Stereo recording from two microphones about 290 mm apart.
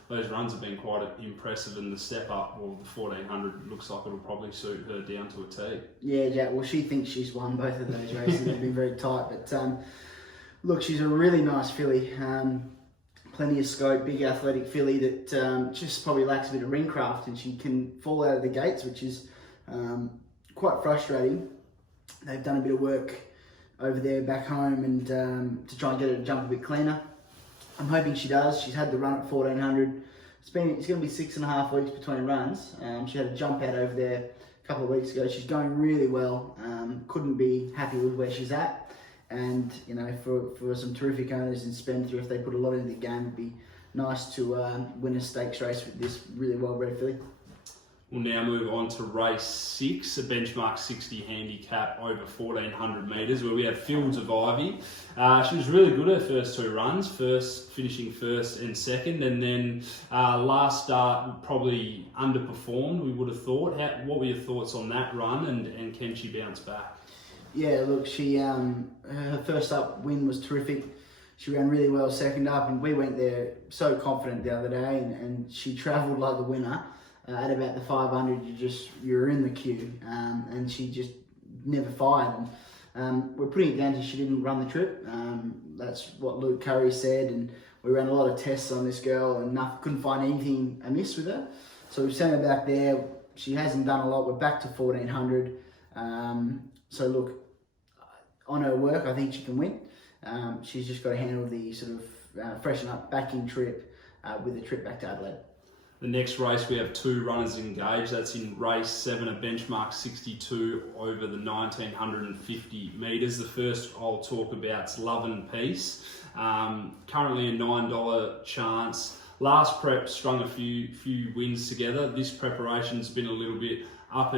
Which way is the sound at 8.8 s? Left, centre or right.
Centre.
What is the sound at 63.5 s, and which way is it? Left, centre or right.
Speech, right.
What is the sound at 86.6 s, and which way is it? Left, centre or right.
A man's voice, centre.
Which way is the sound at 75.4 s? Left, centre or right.
Centre.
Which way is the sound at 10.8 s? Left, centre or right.
Centre.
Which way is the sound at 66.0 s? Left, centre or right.
Right.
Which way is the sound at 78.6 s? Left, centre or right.
Centre.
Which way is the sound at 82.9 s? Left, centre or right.
Centre.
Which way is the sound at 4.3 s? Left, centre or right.
Right.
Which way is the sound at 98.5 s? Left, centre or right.
Centre.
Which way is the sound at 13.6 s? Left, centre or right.
Centre.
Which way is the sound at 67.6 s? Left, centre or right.
Centre.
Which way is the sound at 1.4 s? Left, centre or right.
Centre.